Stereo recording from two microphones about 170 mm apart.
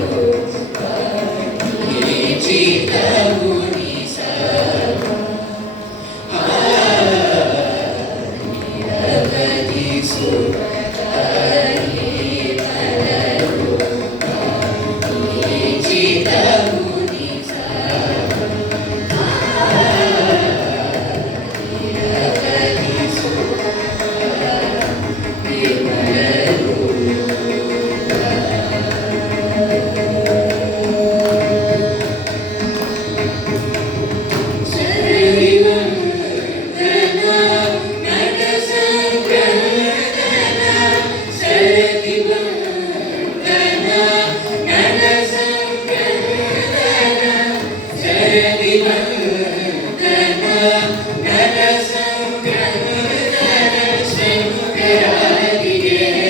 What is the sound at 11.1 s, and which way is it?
Music, 45° left (ahead or behind).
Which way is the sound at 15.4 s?
40° left (ahead or behind).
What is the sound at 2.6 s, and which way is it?
Music, 45° left (ahead or behind).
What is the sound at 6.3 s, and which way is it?
Music, 40° left (ahead or behind).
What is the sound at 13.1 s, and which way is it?
Music, 45° left (ahead or behind).